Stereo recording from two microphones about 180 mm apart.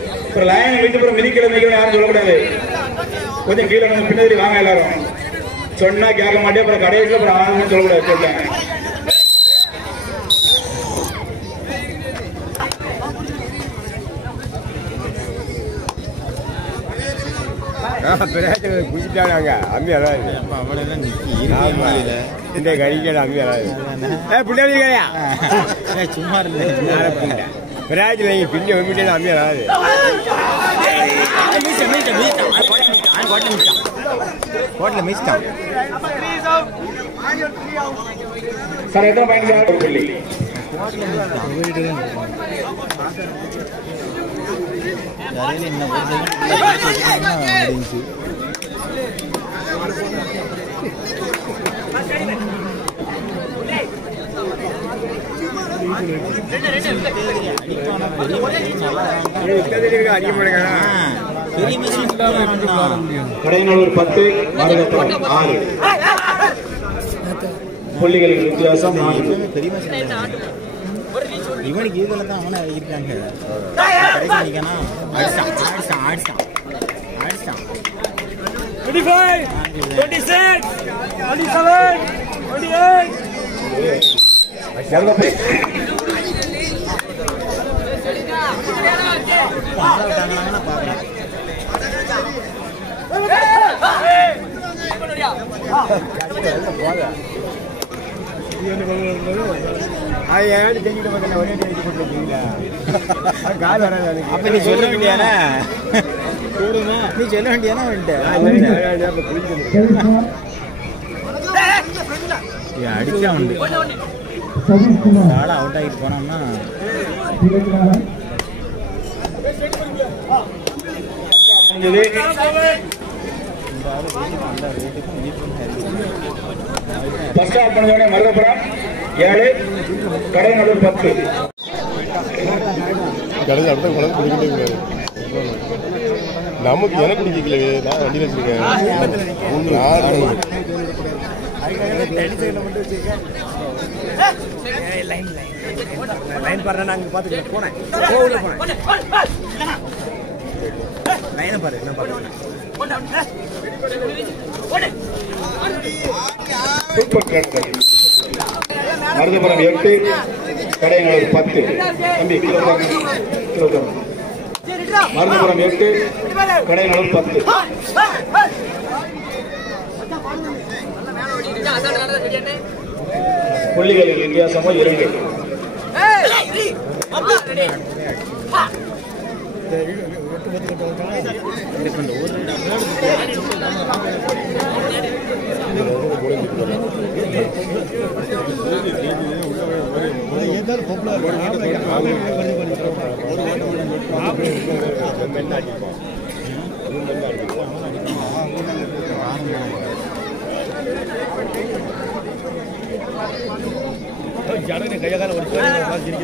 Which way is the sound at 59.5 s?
70° right (ahead or behind).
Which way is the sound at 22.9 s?
80° right.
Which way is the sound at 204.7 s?
5° right (ahead or behind).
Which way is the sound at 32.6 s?
65° right (ahead or behind).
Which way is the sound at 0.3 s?
90° right.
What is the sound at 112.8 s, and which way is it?
Speech, 75° right (ahead or behind).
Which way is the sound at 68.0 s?
30° right (ahead or behind).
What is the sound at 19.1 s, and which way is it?
Speech, 80° right.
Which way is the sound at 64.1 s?
30° right (ahead or behind).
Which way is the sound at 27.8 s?
75° right (ahead or behind).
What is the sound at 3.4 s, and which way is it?
A man's voice, 90° right.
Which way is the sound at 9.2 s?
90° right.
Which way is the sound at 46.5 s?
10° right (ahead or behind).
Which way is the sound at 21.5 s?
75° right (ahead or behind).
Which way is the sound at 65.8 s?
10° right (ahead or behind).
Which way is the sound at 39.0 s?
55° right (ahead or behind).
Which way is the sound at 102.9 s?
60° right (ahead or behind).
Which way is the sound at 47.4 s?
5° left (ahead or behind).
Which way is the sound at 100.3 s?
90° right.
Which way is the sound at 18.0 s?
85° right.